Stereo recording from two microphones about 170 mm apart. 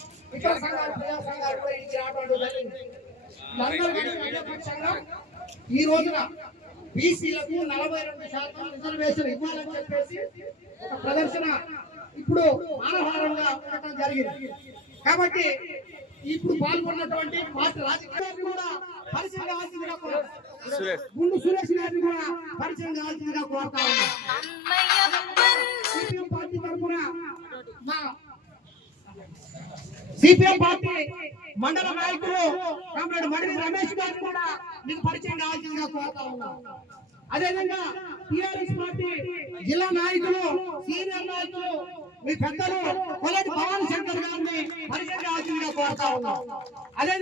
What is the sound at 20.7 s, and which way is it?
A man's voice, centre (ahead or behind).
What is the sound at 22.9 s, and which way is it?
A man's voice, 50° left (ahead or behind).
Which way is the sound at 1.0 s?
40° left (ahead or behind).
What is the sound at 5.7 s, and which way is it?
Speech, 40° left (ahead or behind).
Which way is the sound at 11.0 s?
40° left (ahead or behind).